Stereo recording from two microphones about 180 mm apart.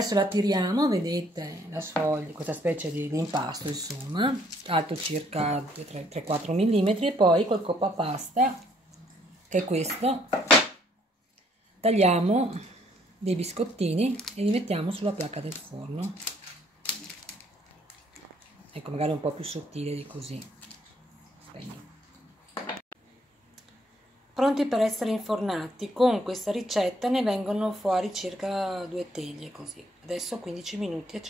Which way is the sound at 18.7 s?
30° right (ahead or behind).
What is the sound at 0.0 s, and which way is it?
Speech, 20° right (ahead or behind).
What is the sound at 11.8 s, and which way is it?
Speech, 35° right (ahead or behind).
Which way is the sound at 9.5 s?
35° right (ahead or behind).